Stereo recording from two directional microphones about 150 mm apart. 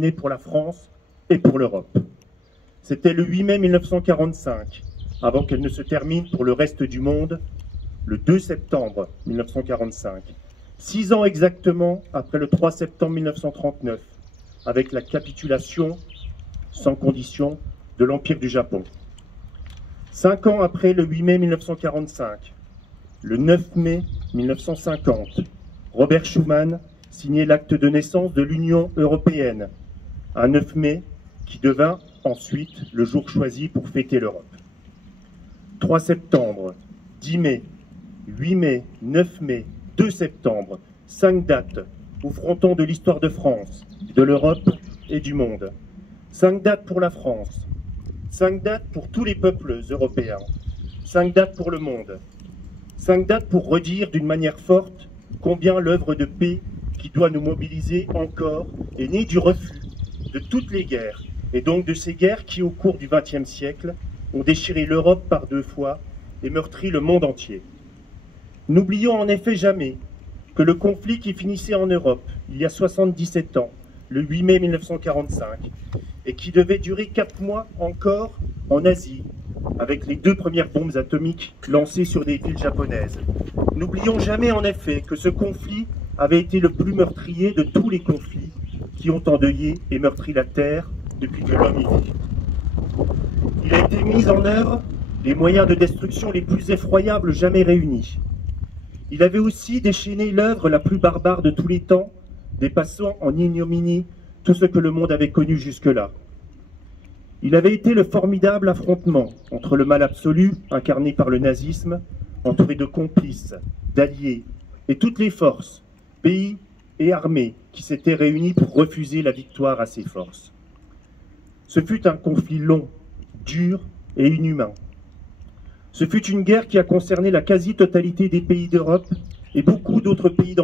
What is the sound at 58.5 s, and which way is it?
Speech, centre (ahead or behind).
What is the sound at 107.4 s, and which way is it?
A man's voice, 30° right (ahead or behind).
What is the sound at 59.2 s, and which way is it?
Speech, 30° right (ahead or behind).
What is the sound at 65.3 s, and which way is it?
Speech, 30° right (ahead or behind).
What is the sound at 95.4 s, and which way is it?
A man's voice, 25° right (ahead or behind).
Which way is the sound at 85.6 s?
30° right (ahead or behind).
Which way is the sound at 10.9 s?
30° right (ahead or behind).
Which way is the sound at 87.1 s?
25° right (ahead or behind).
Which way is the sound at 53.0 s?
30° right (ahead or behind).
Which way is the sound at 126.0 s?
25° right (ahead or behind).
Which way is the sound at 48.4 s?
30° right (ahead or behind).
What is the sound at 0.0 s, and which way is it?
Speech, 25° right (ahead or behind).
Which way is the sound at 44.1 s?
30° right (ahead or behind).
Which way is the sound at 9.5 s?
25° right (ahead or behind).